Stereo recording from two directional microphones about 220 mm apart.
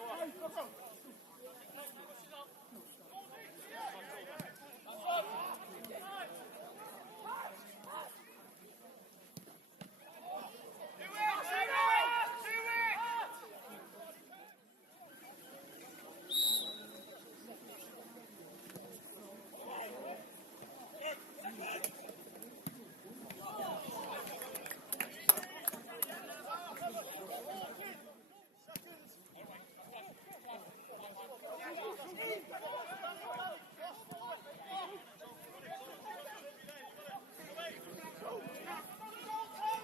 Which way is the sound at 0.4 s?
5° left (ahead or behind).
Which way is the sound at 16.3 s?
20° left (ahead or behind).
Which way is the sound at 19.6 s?
30° left (ahead or behind).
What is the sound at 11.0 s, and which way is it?
Run, 5° right (ahead or behind).